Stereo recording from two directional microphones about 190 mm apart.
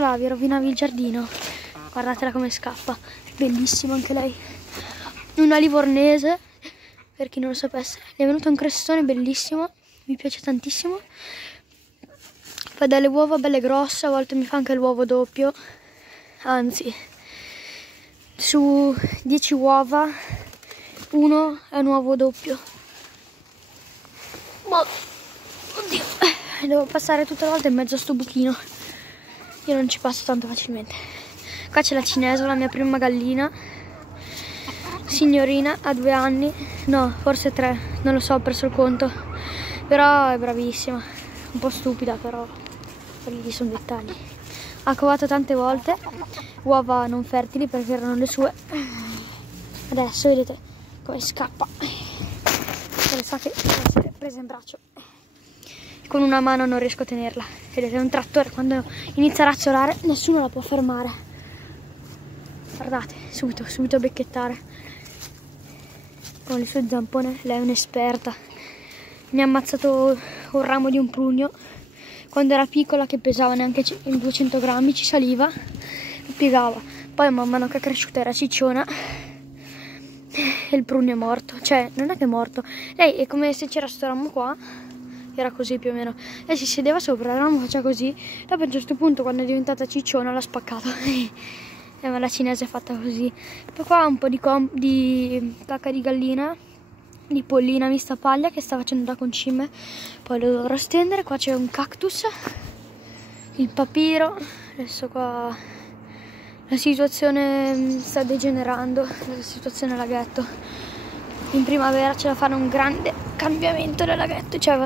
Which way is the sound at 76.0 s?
15° left (ahead or behind).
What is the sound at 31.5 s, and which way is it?
Speech, centre (ahead or behind).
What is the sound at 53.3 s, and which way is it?
Speech, 10° left (ahead or behind).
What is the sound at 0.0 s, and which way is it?
Speech, 10° right (ahead or behind).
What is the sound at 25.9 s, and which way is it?
Speech, centre (ahead or behind).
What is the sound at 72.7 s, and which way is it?
Speech, 20° left (ahead or behind).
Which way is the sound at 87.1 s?
15° left (ahead or behind).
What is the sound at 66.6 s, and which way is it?
Speech, 10° left (ahead or behind).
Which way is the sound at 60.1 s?
30° left (ahead or behind).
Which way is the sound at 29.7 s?
Centre (ahead or behind).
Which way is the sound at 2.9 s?
10° left (ahead or behind).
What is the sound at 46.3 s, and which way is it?
A child's voice, 5° left (ahead or behind).